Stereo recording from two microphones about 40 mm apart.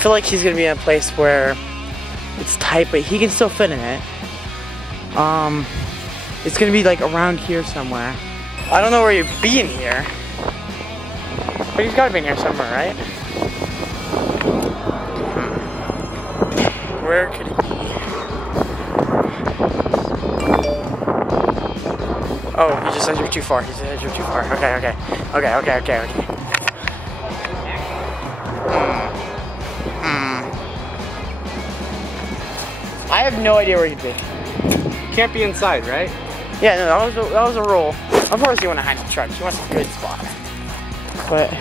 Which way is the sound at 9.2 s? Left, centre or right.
Left.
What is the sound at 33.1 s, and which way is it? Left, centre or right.
Music, left.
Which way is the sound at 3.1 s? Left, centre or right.
Right.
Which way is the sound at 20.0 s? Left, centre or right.
Centre.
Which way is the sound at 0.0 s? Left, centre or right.
Right.